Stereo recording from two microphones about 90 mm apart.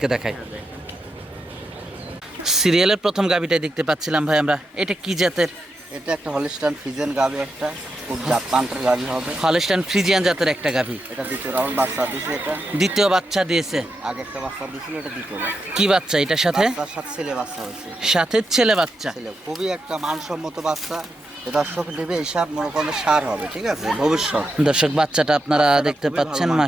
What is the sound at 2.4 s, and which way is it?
Speech, 5° right (ahead or behind).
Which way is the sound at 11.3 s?
20° right (ahead or behind).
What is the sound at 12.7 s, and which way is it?
Speech, 5° right (ahead or behind).